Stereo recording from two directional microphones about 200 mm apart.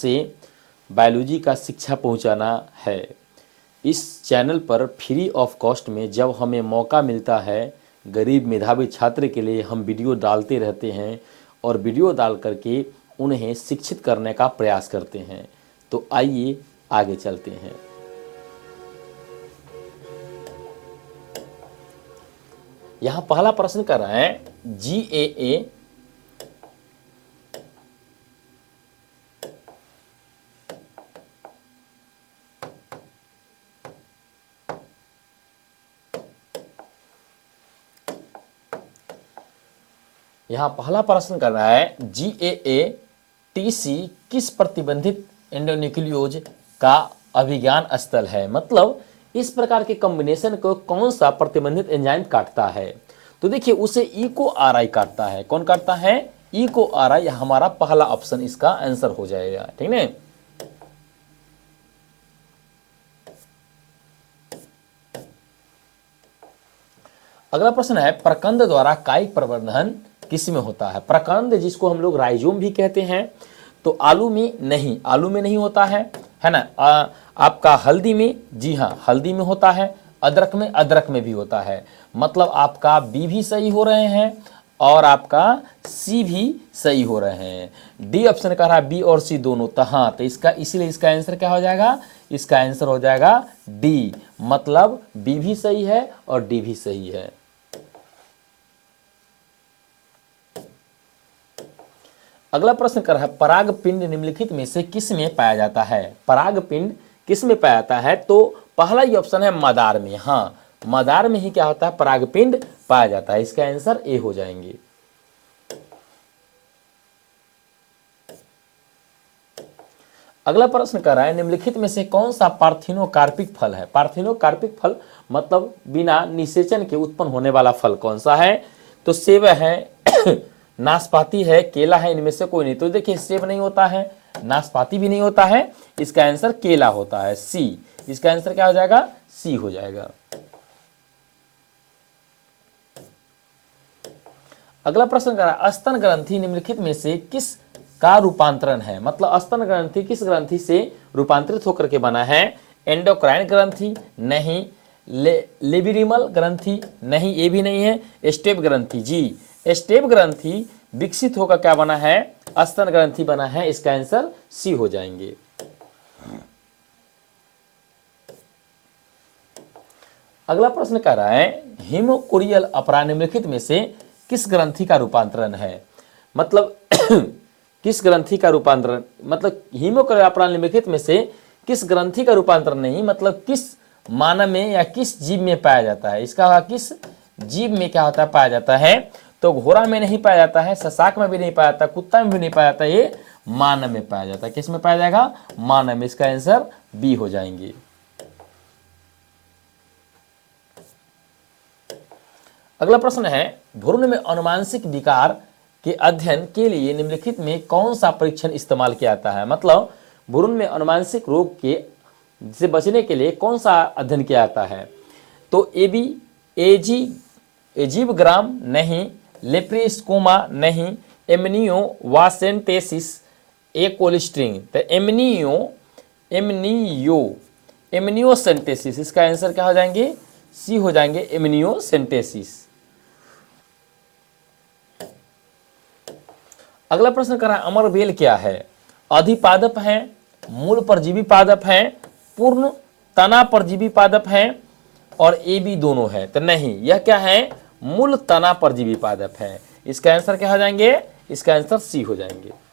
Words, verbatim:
से बायोलॉजी का शिक्षा पहुंचाना है। इस चैनल पर फ्री ऑफ कॉस्ट में जब हमें मौका मिलता है गरीब मेधावी छात्र के लिए हम वीडियो डालते रहते हैं और वीडियो डाल करके उन्हें शिक्षित करने का प्रयास करते हैं। तो आइए आगे चलते हैं। यहाँ पहला प्रश्न कर रहे हैं जी ए ए यहाँ पहला प्रश्न कर रहा है जी ए ए टी सी किस प्रतिबंधित एंडोन्यूक्लियोज का अभिज्ञान स्थल है। मतलब इस प्रकार के कॉम्बिनेशन को कौन सा प्रतिबंधित एंजाइम काटता है। तो देखिए उसे इको आर आई काटता है। कौन काटता है? इको आर आई। हमारा पहला ऑप्शन इसका आंसर हो जाएगा। ठीक है। अगला प्रश्न है प्रकंद द्वारा कायिक प्रवर्धन किसमें होता है। प्रकंद जिसको हम लोग राइजोम भी कहते हैं, तो आलू में नहीं, आलू में नहीं होता है, है ना। आ, आपका हल्दी में, जी हाँ हल्दी में होता है। अदरक में, अदरक में भी होता है। मतलब आपका बी भी सही हो रहे हैं और आपका सी भी सही हो रहे हैं। डी ऑप्शन कह रहा है बी और सी दोनों। तो हाँ, तो इसका इसीलिए इसका आंसर क्या हो जाएगा? इसका आंसर हो जाएगा डी। मतलब बी भी सही है और डी भी सही है। अगला प्रश्न कर रहा है परागपिंड निम्नलिखित में से किस में पाया जाता है। परागपिंड किस में पाया जाता है? तो पहला ही ऑप्शन है मदार में। हाँ, मदार में ही क्या होता है? परागपिंड पाया जाता है। इसका आंसर ए हो जाएंगे। अगला प्रश्न कर रहा है निम्नलिखित में से कौन सा पार्थिनोकार्पिक फल है। पार्थिनोकार्पिक फल मतलब बिना निषेचन के उत्पन्न होने वाला फल कौन सा है? तो सेब है, नाशपाती है, केला है, इनमें से कोई नहीं। तो देखिए सेब नहीं होता है, नाशपाती भी नहीं होता है। इसका आंसर केला होता है, सी। इसका आंसर क्या हो जाएगा? सी हो जाएगा। अगला प्रश्न कर रहा है स्तन ग्रंथि निम्नलिखित में से किस का रूपांतरण है। मतलब स्तन ग्रंथि किस ग्रंथि से रूपांतरित होकर के बना है? एंडोक्राइन ग्रंथि नहीं, ले, लेबिरिमल ग्रंथि नहीं, ये भी नहीं है। स्टेप ग्रंथि, जी स्टेप ग्रंथि विकसित होकर क्या बना है? स्तन ग्रंथि बना है। इसका आंसर सी हो जाएंगे। अगला प्रश्न कह रहा है हीमोकोरियल अपरा निम्नलिखित में से किस ग्रंथि का रूपांतरण है। मतलब किस ग्रंथि का रूपांतरण, मतलब हीमोकोरियल अपरा निम्नलिखित में से किस ग्रंथि का रूपांतरण नहीं, मतलब किस मानव में या किस जीव में पाया जाता है। इसका किस जीव में क्या होता है? पाया जाता है। तो घोड़ा में नहीं पाया जाता है, ससाक में भी नहीं पाया जाता, कुत्ता में भी नहीं पाया जाता, ये मानव में पाया जाता है। किस में पाया जाएगा? मानव में। इसका आंसर बी हो जाएंगे। अगला प्रश्न है भ्रूण में अनुवांशिक विकार के अध्ययन के लिए निम्नलिखित में कौन सा परीक्षण इस्तेमाल किया जाता है। मतलब भ्रूण में अनुवांशिक रोग के से बचने के लिए कौन सा अध्ययन किया जाता है। तो ए बी एजी एजीवग्राम नहीं, लेप्रिस्कोमा नहीं, एमनियो वासेंटेसिस एकोलिस्ट्रिंग। तो एमनियो एमनियो एमनियोसेंटेसिस। इसका आंसर क्या हो जाएंगे? सी हो जाएंगे, एमनियोसेंटेसिस। अगला प्रश्न कर रहा है अमरबेल क्या है। अधिपादप है, मूल परजीवी पादप है, पूर्ण तना परजीवी पादप है और ए बी दोनों है। तो नहीं, यह क्या है? मूल तना परजीवी पादप है। इसका आंसर क्या हो जाएंगे? इसका आंसर सी हो जाएंगे।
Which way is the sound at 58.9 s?
20° right (ahead or behind).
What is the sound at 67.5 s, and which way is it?
Speech, 10° right (ahead or behind).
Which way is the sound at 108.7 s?
10° right (ahead or behind).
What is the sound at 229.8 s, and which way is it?
Speech, 10° right (ahead or behind).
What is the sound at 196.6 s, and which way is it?
Speech, 20° right (ahead or behind).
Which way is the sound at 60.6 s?
5° right (ahead or behind).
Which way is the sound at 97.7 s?
5° right (ahead or behind).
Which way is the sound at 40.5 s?
10° right (ahead or behind).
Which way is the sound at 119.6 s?
5° right (ahead or behind).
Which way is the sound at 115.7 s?
5° right (ahead or behind).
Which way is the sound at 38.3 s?
20° right (ahead or behind).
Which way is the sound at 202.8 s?
10° right (ahead or behind).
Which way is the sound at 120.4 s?
10° right (ahead or behind).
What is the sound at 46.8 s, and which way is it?
Speech, 10° right (ahead or behind).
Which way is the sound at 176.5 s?
5° right (ahead or behind).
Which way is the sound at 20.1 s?
15° right (ahead or behind).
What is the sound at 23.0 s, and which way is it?
Speech, 10° right (ahead or behind).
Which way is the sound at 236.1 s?
5° right (ahead or behind).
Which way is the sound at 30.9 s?
20° right (ahead or behind).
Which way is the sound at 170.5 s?
10° right (ahead or behind).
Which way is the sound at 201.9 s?
5° right (ahead or behind).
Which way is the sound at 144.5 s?
10° right (ahead or behind).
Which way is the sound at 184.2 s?
10° right (ahead or behind).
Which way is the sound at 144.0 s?
5° right (ahead or behind).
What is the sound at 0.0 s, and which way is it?
Speech, 10° right (ahead or behind).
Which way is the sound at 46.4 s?
20° right (ahead or behind).